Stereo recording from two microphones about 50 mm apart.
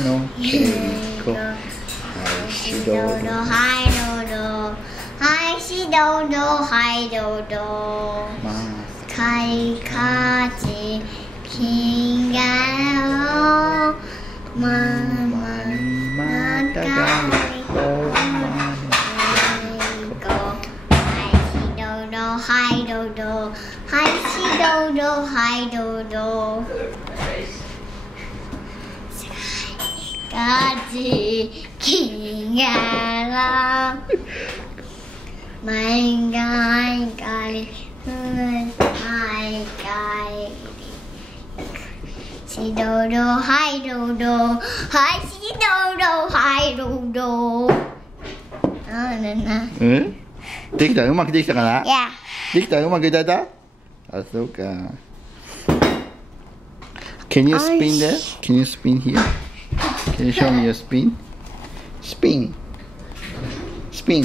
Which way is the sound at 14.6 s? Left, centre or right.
Centre.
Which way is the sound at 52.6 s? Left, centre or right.
Right.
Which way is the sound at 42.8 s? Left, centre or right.
Centre.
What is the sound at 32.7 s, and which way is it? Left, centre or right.
Child singing, centre.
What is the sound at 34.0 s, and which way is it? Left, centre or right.
Gasp, centre.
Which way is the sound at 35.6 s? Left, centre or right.
Centre.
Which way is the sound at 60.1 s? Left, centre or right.
Centre.